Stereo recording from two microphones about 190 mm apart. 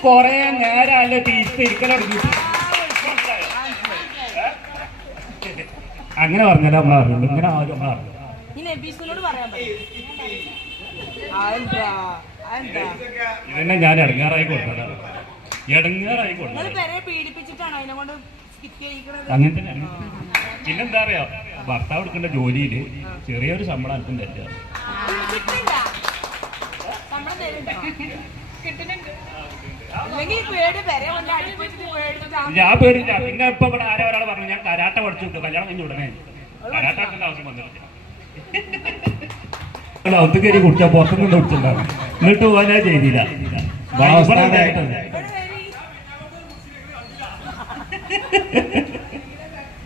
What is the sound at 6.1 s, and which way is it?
Speech, 40° right (ahead or behind).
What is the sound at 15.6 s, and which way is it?
Speech, 40° right (ahead or behind).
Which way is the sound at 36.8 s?
45° right (ahead or behind).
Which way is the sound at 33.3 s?
45° right (ahead or behind).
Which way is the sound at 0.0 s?
40° right (ahead or behind).